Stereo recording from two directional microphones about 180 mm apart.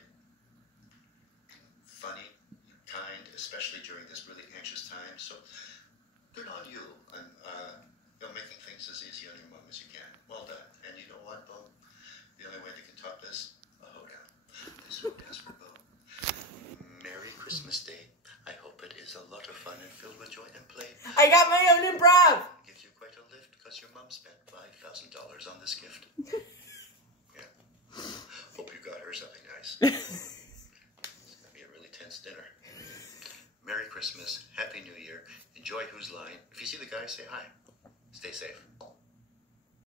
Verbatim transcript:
funny, kind, especially during this really anxious time. So good on you on uh, you know, making things as easy on your mom as you can. Well done. And you know what, Bo? The only way they can top this, a hoedown. This is for Bo. Merry Christmas Day. I hope it is a lot of fun and filled with joy and play. I got my own improv. Gives you quite a lift because your mom spent five thousand dollars on this gift. Yeah. Hope you got her something nice. It's going to be a really tense dinner. Merry Christmas. Happy New Year. Enjoy Whose Line. If you see the guy, say hi. Stay safe.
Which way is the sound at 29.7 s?
20° left (ahead or behind).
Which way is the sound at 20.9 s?
15° left (ahead or behind).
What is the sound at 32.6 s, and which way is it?
Burping, 20° left (ahead or behind).